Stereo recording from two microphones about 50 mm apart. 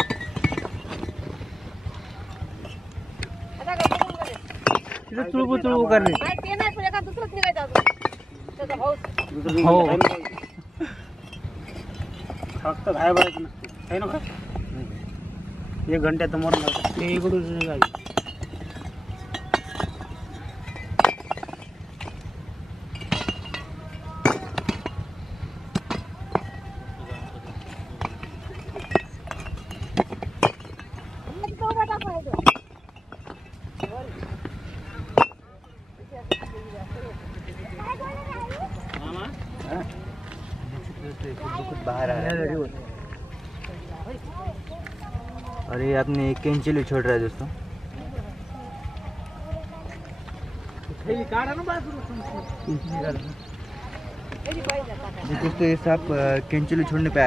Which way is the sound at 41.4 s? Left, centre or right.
Centre.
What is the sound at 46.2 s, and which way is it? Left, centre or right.
Speech, centre.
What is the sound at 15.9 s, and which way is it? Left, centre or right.
Speech, centre.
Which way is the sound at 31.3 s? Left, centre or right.
Centre.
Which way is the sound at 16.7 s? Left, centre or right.
Centre.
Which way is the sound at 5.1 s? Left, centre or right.
Centre.